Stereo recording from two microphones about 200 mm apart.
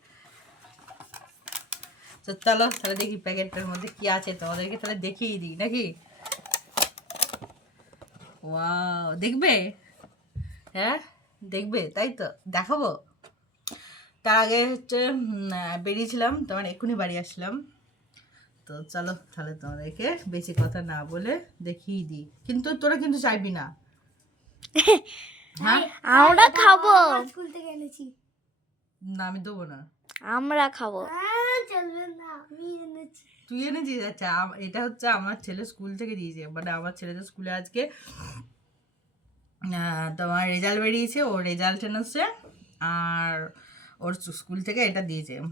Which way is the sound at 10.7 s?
20° left (ahead or behind).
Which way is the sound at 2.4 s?
35° left (ahead or behind).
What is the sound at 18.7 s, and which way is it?
Speech, 20° left (ahead or behind).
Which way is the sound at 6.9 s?
30° left (ahead or behind).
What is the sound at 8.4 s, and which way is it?
Speech, 50° left (ahead or behind).